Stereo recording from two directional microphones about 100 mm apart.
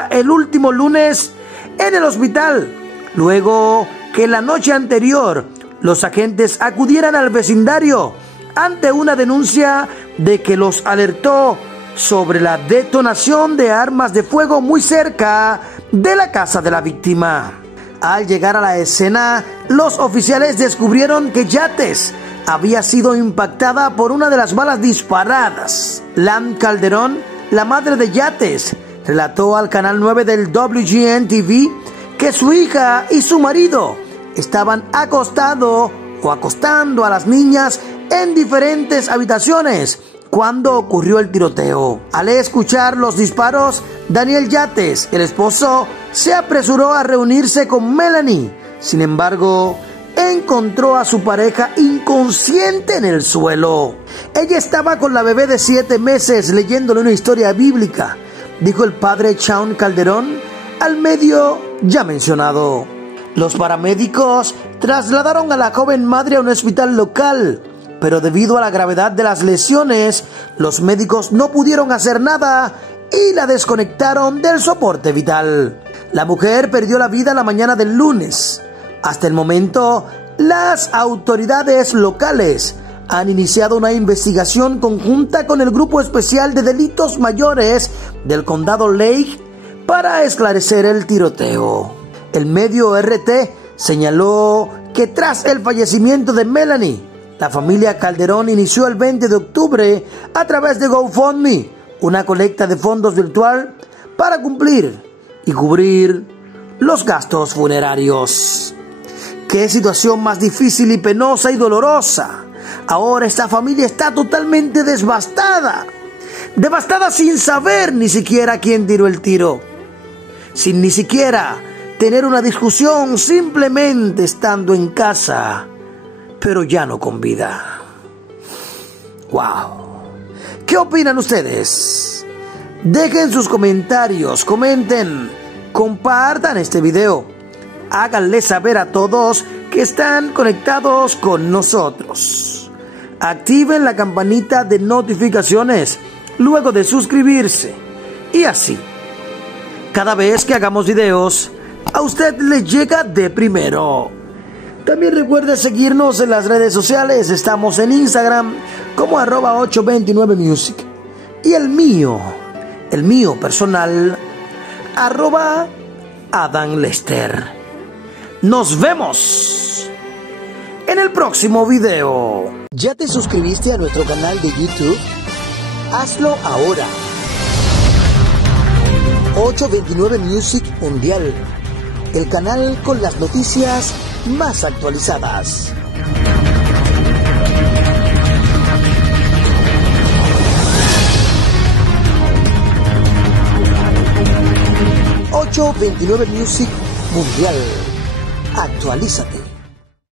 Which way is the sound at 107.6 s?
55° right (ahead or behind).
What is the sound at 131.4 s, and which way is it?
Speech, 45° right (ahead or behind).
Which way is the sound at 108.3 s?
35° right (ahead or behind).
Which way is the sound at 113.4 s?
30° right (ahead or behind).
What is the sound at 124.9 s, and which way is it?
Speech, 20° right (ahead or behind).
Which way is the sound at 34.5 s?
35° right (ahead or behind).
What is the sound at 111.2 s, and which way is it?
Speech, 20° right (ahead or behind).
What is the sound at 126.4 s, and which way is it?
A man's voice, centre (ahead or behind).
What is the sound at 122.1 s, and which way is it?
Speech, 30° right (ahead or behind).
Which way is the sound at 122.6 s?
10° right (ahead or behind).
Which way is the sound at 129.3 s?
55° right (ahead or behind).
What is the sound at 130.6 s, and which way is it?
Speech, 30° right (ahead or behind).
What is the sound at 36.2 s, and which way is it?
A man's voice, 40° right (ahead or behind).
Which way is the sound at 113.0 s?
15° right (ahead or behind).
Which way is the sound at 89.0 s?
20° right (ahead or behind).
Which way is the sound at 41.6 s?
35° right (ahead or behind).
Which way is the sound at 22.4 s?
25° right (ahead or behind).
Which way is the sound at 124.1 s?
30° right (ahead or behind).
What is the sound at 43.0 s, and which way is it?
Speech, 25° right (ahead or behind).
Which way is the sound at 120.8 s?
Centre (ahead or behind).